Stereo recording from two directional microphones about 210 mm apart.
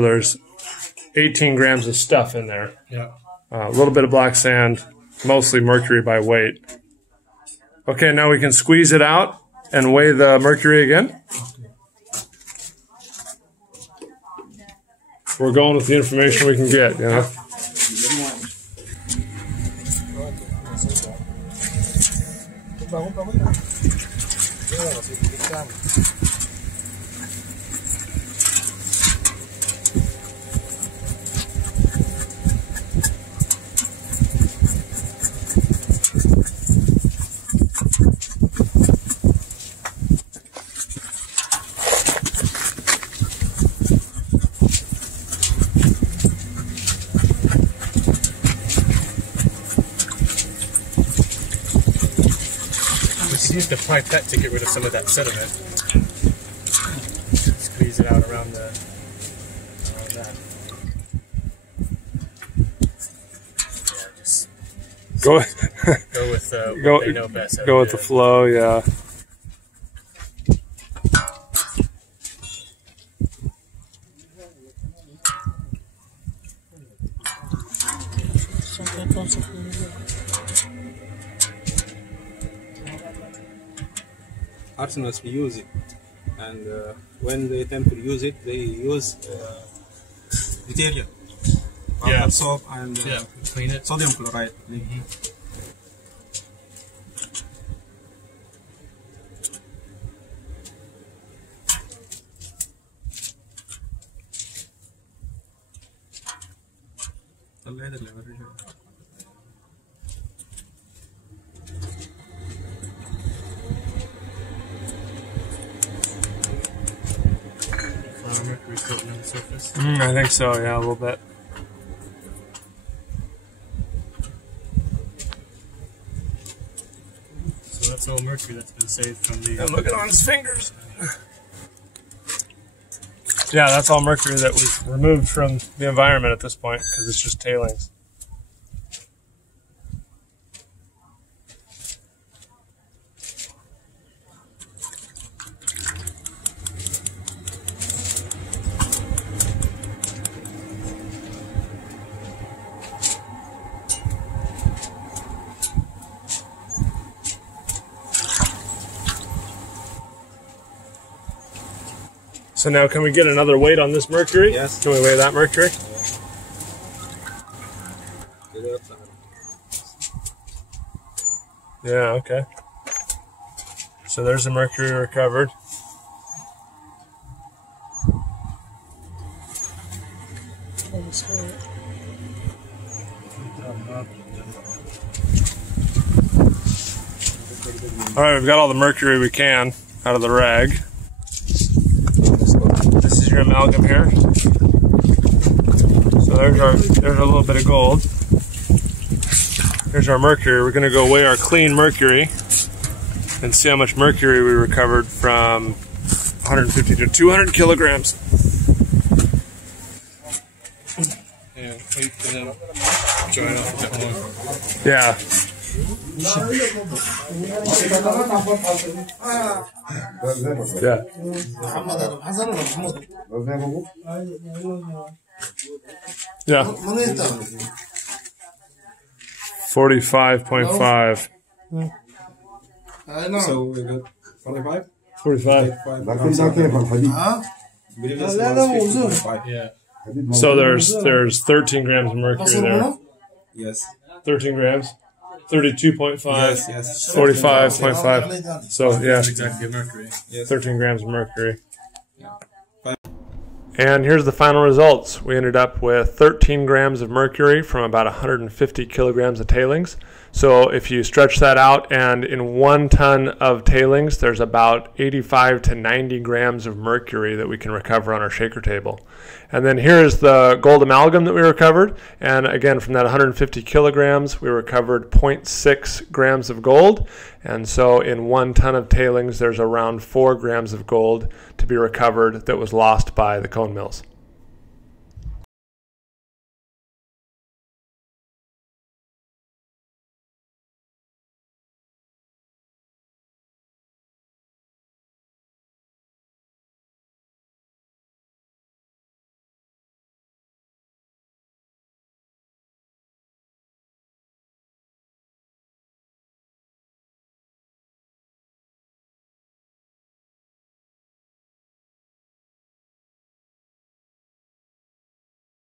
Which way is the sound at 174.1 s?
Centre (ahead or behind).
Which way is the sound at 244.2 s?
35° left (ahead or behind).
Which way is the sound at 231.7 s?
15° right (ahead or behind).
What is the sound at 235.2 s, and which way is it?
Speech, 45° left (ahead or behind).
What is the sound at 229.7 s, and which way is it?
Speech, 15° left (ahead or behind).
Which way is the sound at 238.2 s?
15° right (ahead or behind).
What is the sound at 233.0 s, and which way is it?
Speech, 30° left (ahead or behind).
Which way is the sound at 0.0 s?
5° left (ahead or behind).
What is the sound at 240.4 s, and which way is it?
Speech, 25° left (ahead or behind).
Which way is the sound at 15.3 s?
25° left (ahead or behind).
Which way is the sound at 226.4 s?
25° left (ahead or behind).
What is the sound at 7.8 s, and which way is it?
Speech, 10° left (ahead or behind).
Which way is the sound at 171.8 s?
5° left (ahead or behind).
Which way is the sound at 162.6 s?
20° left (ahead or behind).